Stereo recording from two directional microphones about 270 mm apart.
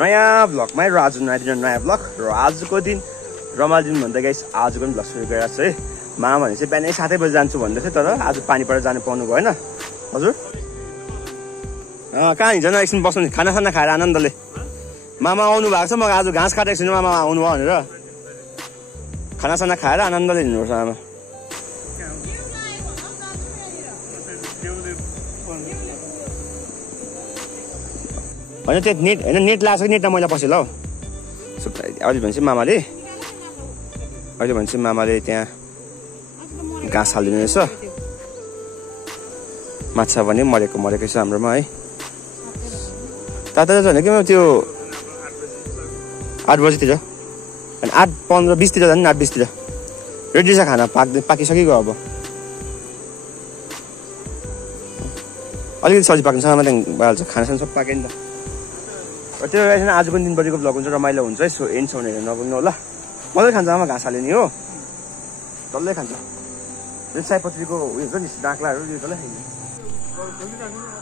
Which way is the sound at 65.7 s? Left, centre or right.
Centre.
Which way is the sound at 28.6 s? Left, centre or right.
Left.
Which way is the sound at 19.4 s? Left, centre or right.
Centre.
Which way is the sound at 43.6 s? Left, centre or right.
Centre.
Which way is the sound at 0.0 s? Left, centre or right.
Centre.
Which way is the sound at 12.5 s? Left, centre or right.
Centre.